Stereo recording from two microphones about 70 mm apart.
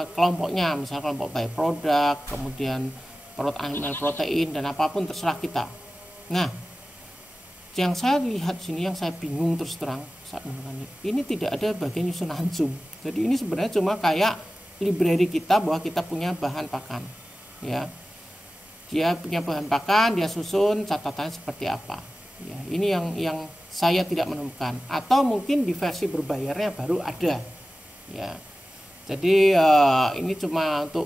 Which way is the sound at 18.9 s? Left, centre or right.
Centre.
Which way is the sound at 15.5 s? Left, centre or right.
Centre.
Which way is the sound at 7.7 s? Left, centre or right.
Centre.